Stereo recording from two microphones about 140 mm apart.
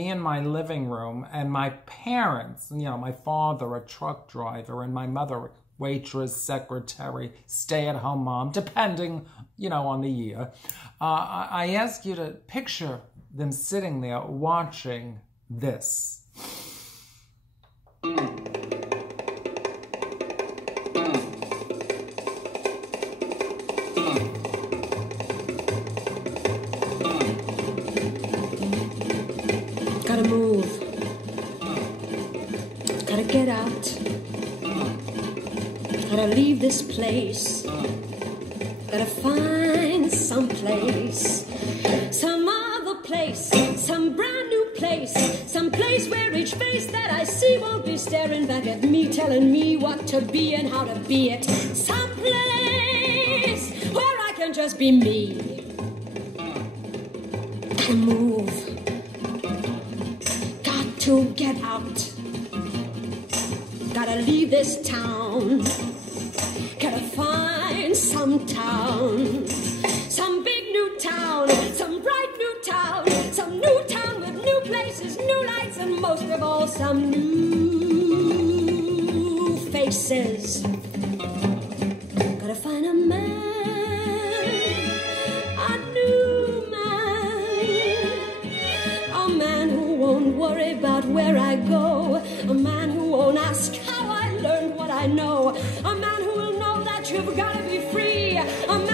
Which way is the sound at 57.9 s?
55° right (ahead or behind).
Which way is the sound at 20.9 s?
50° right (ahead or behind).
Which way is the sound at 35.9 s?
50° right (ahead or behind).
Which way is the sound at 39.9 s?
50° right (ahead or behind).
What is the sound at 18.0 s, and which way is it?
Music, 55° right (ahead or behind).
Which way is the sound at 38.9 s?
50° right (ahead or behind).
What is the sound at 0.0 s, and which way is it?
Speech, centre (ahead or behind).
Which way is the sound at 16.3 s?
Centre (ahead or behind).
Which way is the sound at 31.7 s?
50° right (ahead or behind).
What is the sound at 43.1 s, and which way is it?
Music, 50° right (ahead or behind).